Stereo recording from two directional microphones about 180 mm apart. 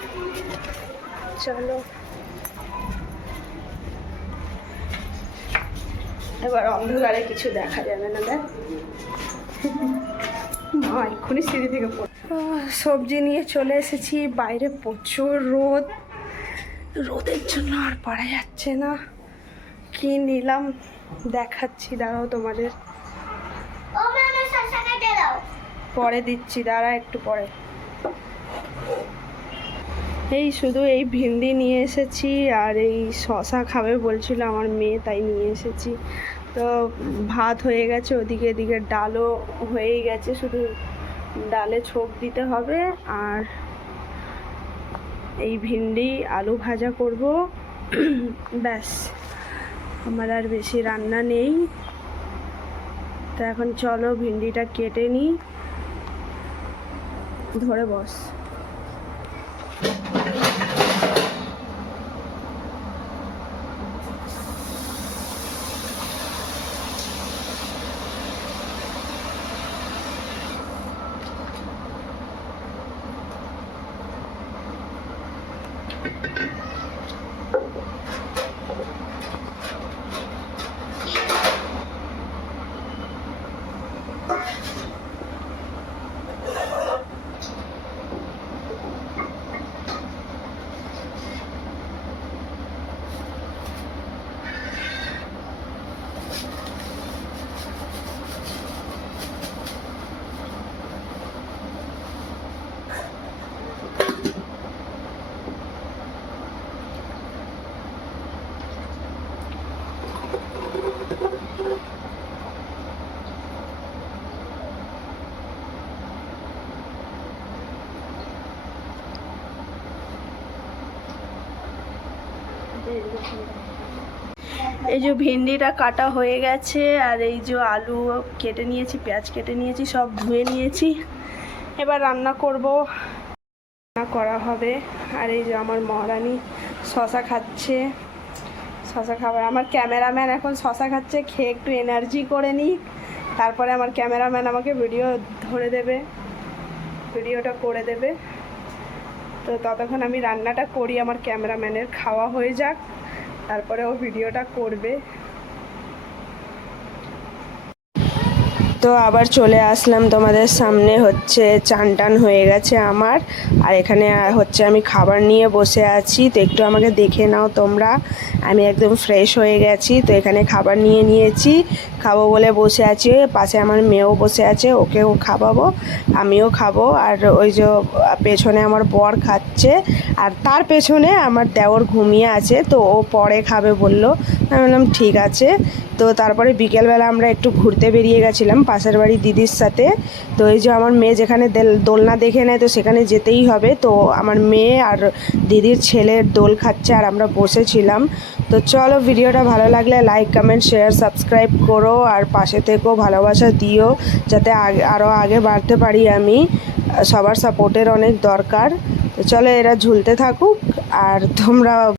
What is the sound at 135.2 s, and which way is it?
A woman's voice, 15° left (ahead or behind).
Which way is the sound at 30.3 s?
10° right (ahead or behind).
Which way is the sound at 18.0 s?
Centre (ahead or behind).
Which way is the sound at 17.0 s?
25° right (ahead or behind).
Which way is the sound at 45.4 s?
10° right (ahead or behind).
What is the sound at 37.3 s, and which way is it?
Speech, centre (ahead or behind).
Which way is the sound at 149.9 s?
Centre (ahead or behind).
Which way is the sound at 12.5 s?
20° right (ahead or behind).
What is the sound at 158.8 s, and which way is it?
Speech, 25° left (ahead or behind).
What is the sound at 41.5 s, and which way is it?
Speech, 5° right (ahead or behind).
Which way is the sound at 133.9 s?
Centre (ahead or behind).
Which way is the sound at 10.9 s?
5° right (ahead or behind).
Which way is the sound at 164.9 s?
25° left (ahead or behind).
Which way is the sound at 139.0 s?
10° left (ahead or behind).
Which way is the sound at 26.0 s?
10° right (ahead or behind).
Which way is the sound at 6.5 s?
Centre (ahead or behind).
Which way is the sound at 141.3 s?
10° left (ahead or behind).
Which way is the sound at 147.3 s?
5° right (ahead or behind).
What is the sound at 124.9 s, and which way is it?
A woman's voice, centre (ahead or behind).